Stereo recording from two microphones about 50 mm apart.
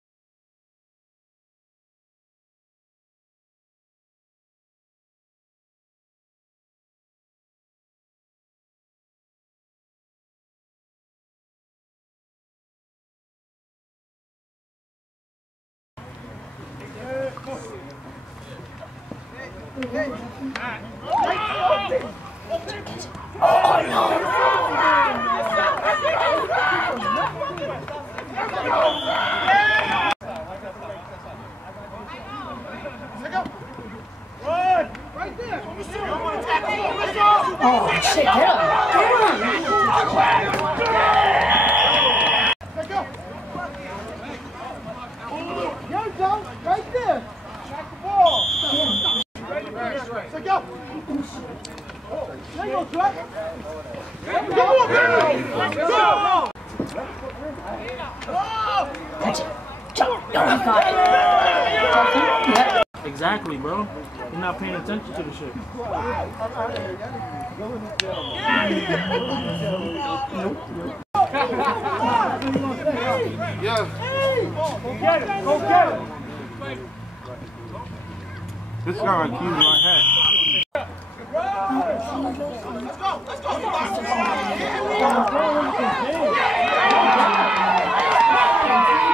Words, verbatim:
Oh, shit, get him! Let's go! Yo, Joe, right there! Track the ball! Let's go! There you go, Jack! Come on, baby! Let's go! Catch it! Jump! Don't be caught! Exactly, bro. You're not paying attention to the shit. Yeah. Go get it. Go get it. This guy accused my head. Let's go. Let's go. Let's go.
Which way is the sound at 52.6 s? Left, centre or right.
Centre.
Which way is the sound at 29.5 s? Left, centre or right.
Centre.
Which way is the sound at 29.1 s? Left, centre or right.
Left.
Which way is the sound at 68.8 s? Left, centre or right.
Left.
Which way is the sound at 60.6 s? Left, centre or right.
Left.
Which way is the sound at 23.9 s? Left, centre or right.
Centre.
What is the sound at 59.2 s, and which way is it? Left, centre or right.
Bow-wow, left.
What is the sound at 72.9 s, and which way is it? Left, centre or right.
Speech, left.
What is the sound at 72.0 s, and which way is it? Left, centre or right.
Speech, centre.